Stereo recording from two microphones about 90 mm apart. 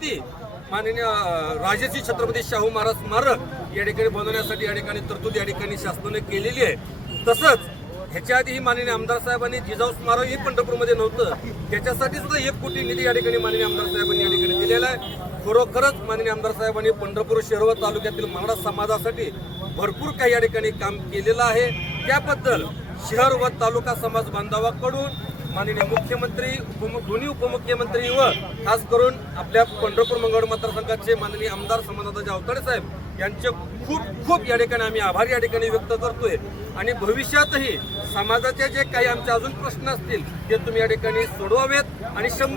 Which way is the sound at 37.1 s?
15° left (ahead or behind).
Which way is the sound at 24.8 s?
15° left (ahead or behind).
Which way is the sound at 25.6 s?
25° left (ahead or behind).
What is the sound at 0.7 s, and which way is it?
Speech, centre (ahead or behind).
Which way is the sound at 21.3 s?
Centre (ahead or behind).